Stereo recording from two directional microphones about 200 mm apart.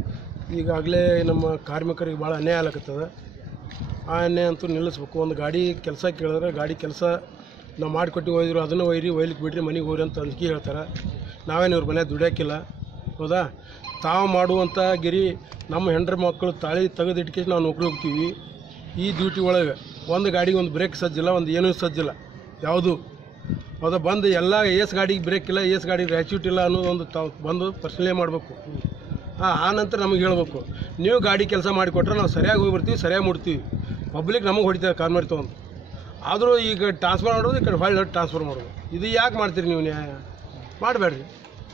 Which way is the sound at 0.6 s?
Centre (ahead or behind).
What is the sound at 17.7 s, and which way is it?
Speech, 25° left (ahead or behind).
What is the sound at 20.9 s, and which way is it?
A man's voice, centre (ahead or behind).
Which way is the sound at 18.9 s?
Centre (ahead or behind).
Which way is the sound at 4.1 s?
Centre (ahead or behind).